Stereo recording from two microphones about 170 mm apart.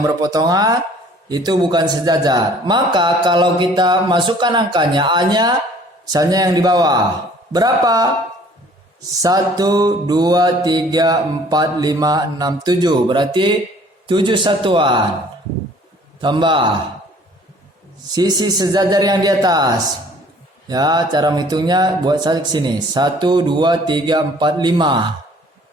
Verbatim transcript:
berpotongan itu bukan sejajar. Maka kalau kita masukkan angkanya, A-nya misalnya yang di bawah. Berapa? satu, dua, tiga, empat, lima, enam, tujuh. Berarti tujuh satuan. Tambah sisi sejajar yang di atas. Ya, cara menghitungnya buat saja ke sini. satu, dua, tiga, empat, lima.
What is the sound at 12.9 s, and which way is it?
Mantra, 25° right (ahead or behind).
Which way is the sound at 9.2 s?
20° right (ahead or behind).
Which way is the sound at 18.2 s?
25° right (ahead or behind).